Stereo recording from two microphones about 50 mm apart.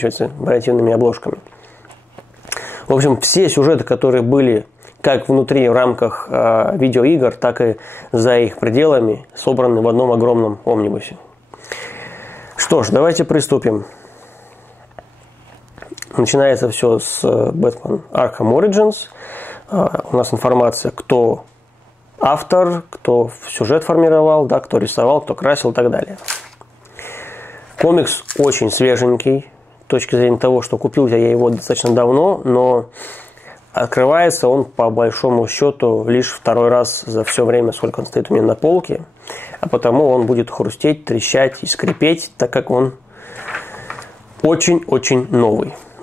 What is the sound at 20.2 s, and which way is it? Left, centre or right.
Speech, left.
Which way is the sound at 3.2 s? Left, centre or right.
Left.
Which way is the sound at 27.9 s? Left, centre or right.
Left.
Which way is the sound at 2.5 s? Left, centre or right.
Left.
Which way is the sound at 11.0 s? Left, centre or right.
Left.